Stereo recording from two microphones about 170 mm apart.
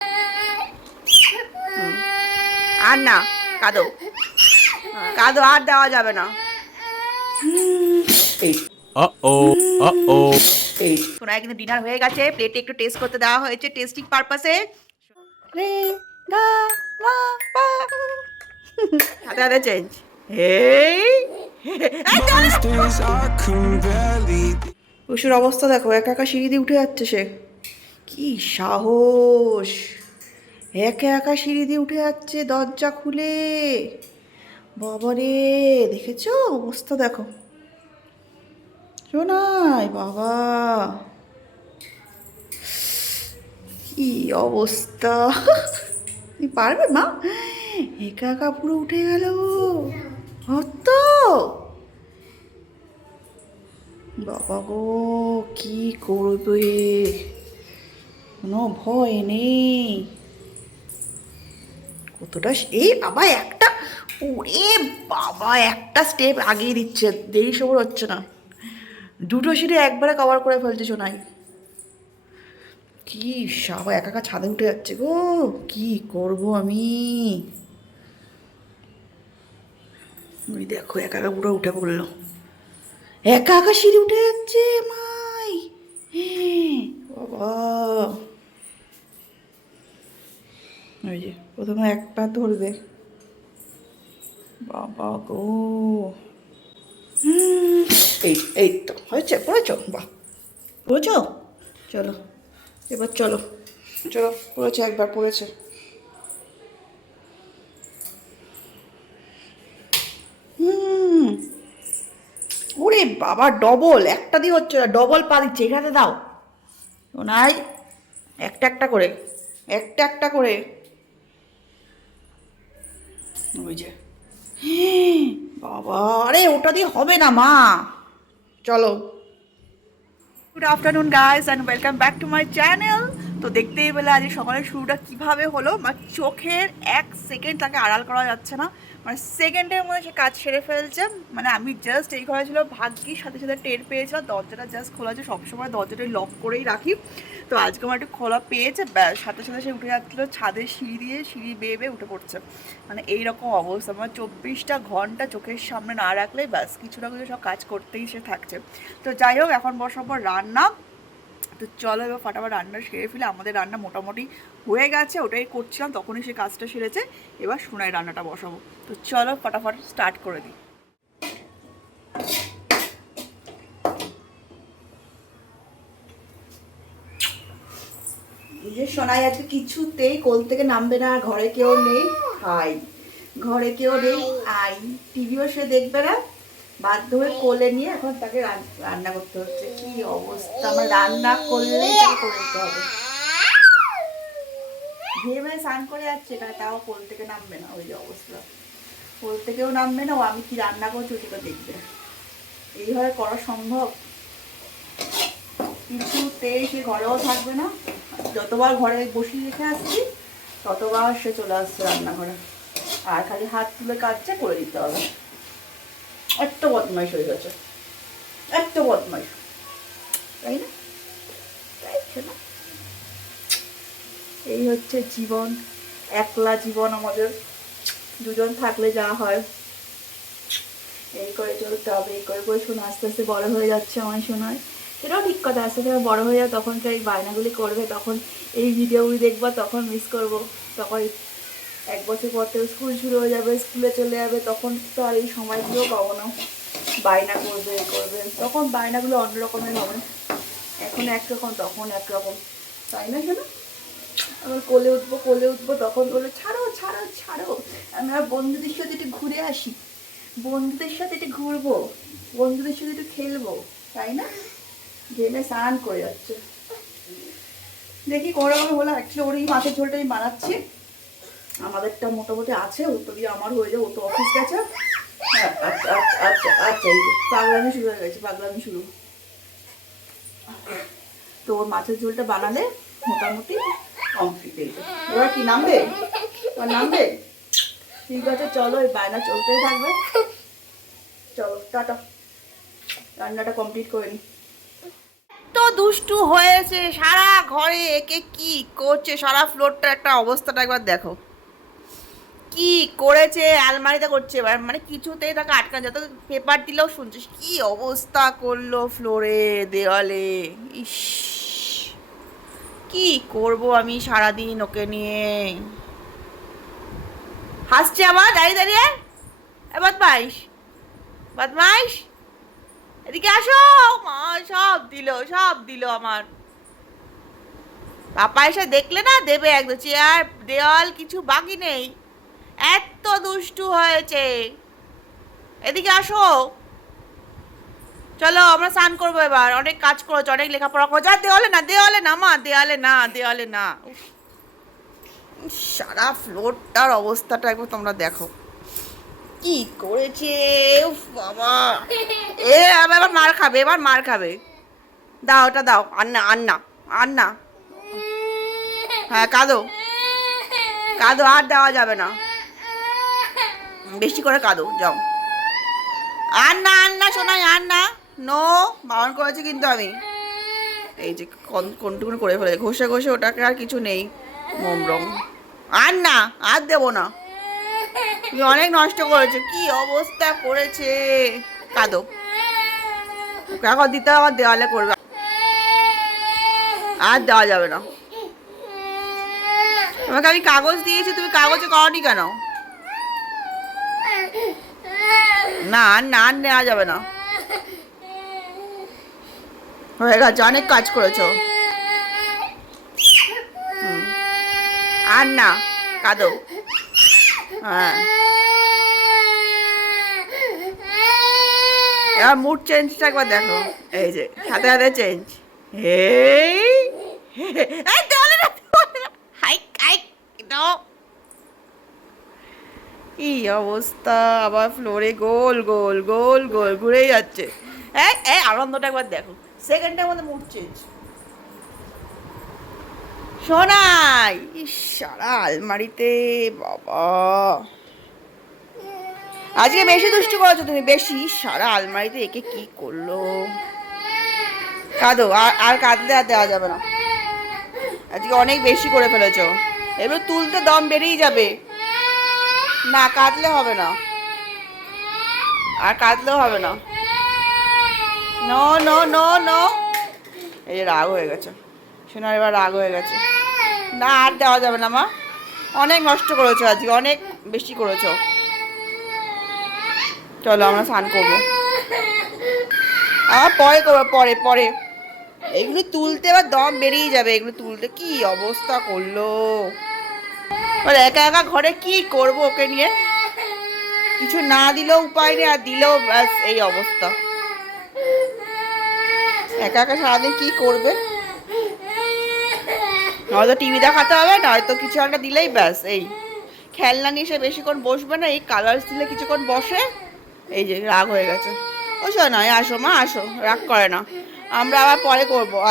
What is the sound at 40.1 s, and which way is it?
Speech, 15° right (ahead or behind).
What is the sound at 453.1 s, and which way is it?
Speech, 15° left (ahead or behind).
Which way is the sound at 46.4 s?
25° right (ahead or behind).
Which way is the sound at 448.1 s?
Centre (ahead or behind).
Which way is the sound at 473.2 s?
15° left (ahead or behind).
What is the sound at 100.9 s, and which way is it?
Speech, 45° left (ahead or behind).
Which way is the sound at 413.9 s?
5° left (ahead or behind).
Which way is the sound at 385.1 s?
30° left (ahead or behind).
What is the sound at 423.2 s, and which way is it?
Speech, 5° left (ahead or behind).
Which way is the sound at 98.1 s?
25° left (ahead or behind).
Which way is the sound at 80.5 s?
20° right (ahead or behind).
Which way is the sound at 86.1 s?
25° right (ahead or behind).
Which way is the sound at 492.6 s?
15° left (ahead or behind).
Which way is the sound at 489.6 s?
15° left (ahead or behind).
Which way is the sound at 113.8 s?
20° left (ahead or behind).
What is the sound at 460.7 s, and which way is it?
A woman's voice, 5° left (ahead or behind).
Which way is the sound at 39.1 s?
30° right (ahead or behind).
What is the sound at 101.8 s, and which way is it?
Speech, 60° left (ahead or behind).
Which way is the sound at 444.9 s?
10° left (ahead or behind).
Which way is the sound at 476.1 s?
20° left (ahead or behind).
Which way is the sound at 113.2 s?
5° left (ahead or behind).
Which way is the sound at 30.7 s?
10° right (ahead or behind).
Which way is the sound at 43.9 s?
20° right (ahead or behind).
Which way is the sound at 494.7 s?
15° left (ahead or behind).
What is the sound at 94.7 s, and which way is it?
Speech, 10° left (ahead or behind).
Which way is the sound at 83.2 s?
30° right (ahead or behind).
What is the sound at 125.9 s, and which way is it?
Speech, 15° left (ahead or behind).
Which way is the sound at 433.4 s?
5° right (ahead or behind).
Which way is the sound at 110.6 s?
25° left (ahead or behind).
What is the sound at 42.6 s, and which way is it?
Snort, 20° right (ahead or behind).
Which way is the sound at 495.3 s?
Centre (ahead or behind).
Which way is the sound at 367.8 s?
Centre (ahead or behind).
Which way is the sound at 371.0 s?
Centre (ahead or behind).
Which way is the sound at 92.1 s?
15° right (ahead or behind).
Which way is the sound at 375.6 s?
Centre (ahead or behind).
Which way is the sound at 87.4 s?
35° right (ahead or behind).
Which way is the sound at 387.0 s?
5° left (ahead or behind).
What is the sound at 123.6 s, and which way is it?
A woman's voice, 10° left (ahead or behind).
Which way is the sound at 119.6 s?
15° left (ahead or behind).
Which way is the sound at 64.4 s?
20° right (ahead or behind).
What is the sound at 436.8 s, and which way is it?
Speech, 10° left (ahead or behind).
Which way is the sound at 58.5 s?
30° right (ahead or behind).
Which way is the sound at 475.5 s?
40° left (ahead or behind).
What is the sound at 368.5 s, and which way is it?
A woman's voice, 20° left (ahead or behind).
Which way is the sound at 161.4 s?
10° left (ahead or behind).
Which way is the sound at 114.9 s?
45° left (ahead or behind).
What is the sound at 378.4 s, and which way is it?
Speech, 10° left (ahead or behind).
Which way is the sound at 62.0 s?
20° right (ahead or behind).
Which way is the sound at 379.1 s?
5° right (ahead or behind).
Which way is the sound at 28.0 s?
15° right (ahead or behind).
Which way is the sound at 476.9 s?
Centre (ahead or behind).